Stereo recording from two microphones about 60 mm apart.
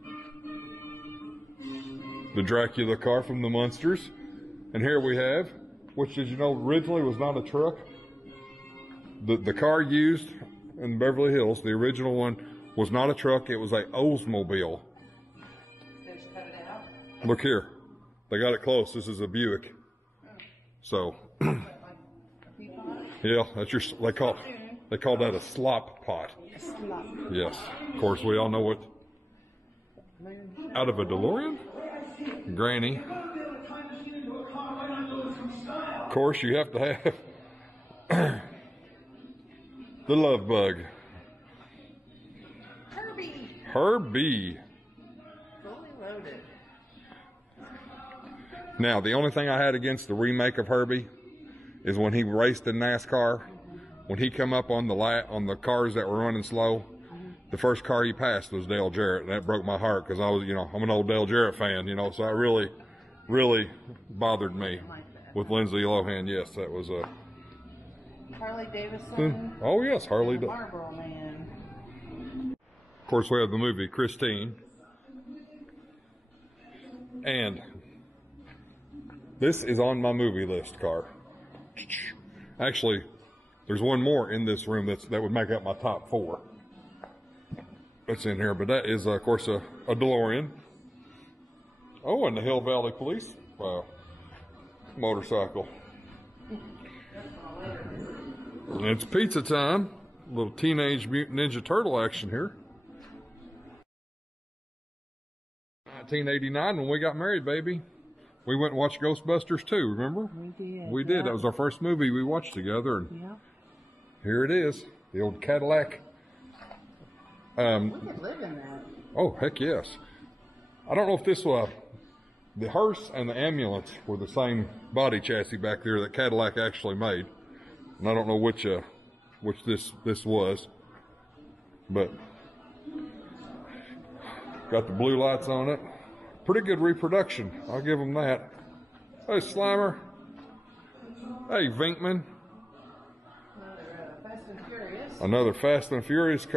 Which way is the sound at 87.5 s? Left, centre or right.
Centre.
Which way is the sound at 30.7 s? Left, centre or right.
Centre.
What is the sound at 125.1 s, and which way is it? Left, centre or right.
Speech, right.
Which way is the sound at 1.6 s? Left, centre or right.
Left.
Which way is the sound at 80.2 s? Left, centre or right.
Centre.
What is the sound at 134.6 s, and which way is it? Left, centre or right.
A man's voice, left.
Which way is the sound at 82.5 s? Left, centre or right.
Centre.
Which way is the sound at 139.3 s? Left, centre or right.
Centre.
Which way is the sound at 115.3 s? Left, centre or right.
Right.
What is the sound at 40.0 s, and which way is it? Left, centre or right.
A man's voice, centre.